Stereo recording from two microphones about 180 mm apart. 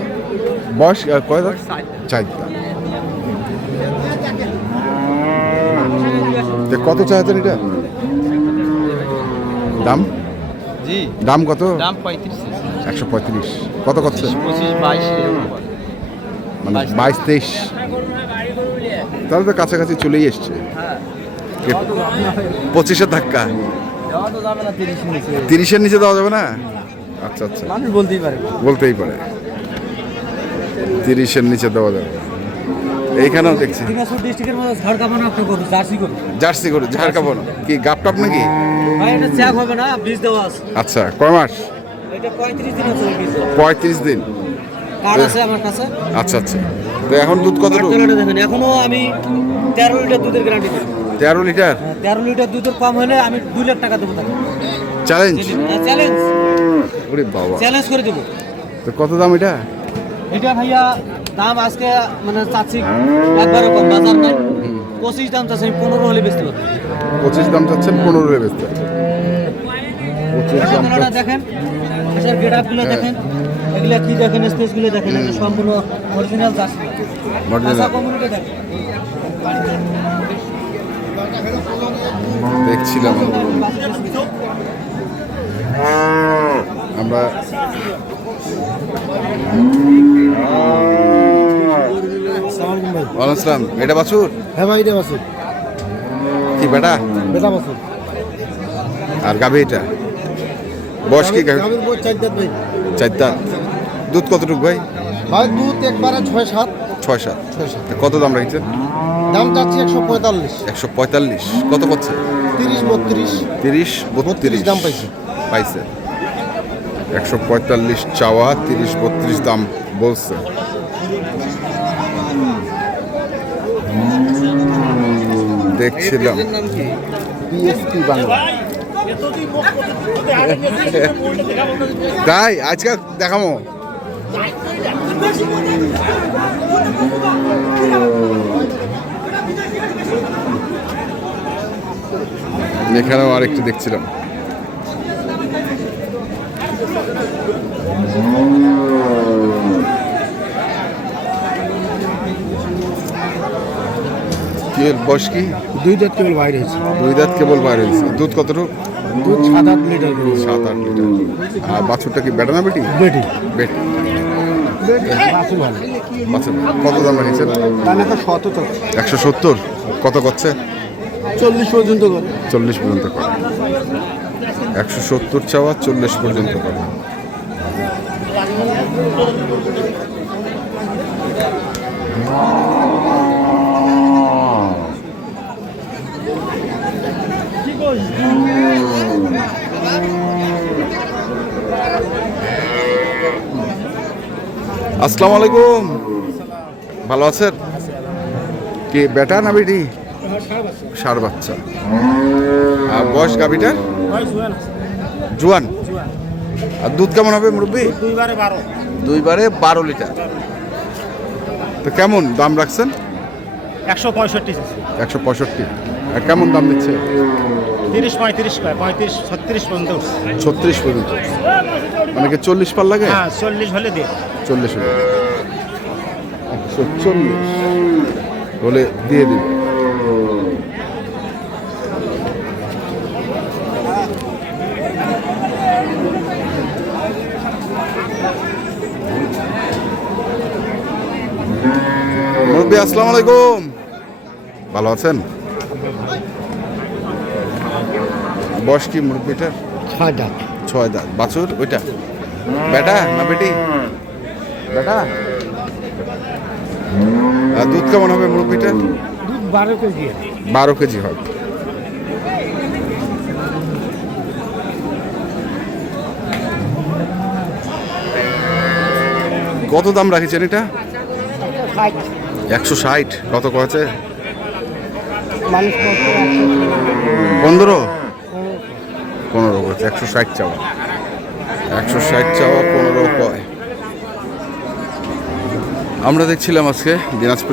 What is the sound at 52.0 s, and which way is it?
Speech, 45° right (ahead or behind).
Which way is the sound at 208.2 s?
65° right (ahead or behind).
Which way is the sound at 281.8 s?
Centre (ahead or behind).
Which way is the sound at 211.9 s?
Centre (ahead or behind).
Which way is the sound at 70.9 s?
55° right (ahead or behind).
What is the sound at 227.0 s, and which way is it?
Cattle, 25° left (ahead or behind).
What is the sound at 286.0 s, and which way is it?
Speech, 5° right (ahead or behind).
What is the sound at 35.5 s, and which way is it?
Speech, 60° right (ahead or behind).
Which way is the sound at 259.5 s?
90° right.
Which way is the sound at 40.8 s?
Centre (ahead or behind).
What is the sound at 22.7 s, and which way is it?
A man's voice, centre (ahead or behind).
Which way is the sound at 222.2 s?
Centre (ahead or behind).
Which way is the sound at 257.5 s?
Centre (ahead or behind).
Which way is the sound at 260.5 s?
5° right (ahead or behind).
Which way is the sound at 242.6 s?
Centre (ahead or behind).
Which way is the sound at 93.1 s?
Centre (ahead or behind).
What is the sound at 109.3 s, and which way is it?
Speech, 30° right (ahead or behind).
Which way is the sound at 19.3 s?
10° left (ahead or behind).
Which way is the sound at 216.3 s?
Centre (ahead or behind).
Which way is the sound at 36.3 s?
Centre (ahead or behind).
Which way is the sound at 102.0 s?
10° left (ahead or behind).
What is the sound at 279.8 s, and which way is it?
Speech, 15° right (ahead or behind).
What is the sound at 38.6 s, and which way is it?
Speech, 70° right (ahead or behind).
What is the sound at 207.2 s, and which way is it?
Speech, 10° right (ahead or behind).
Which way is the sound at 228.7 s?
Centre (ahead or behind).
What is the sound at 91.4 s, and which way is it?
Moo, 50° left (ahead or behind).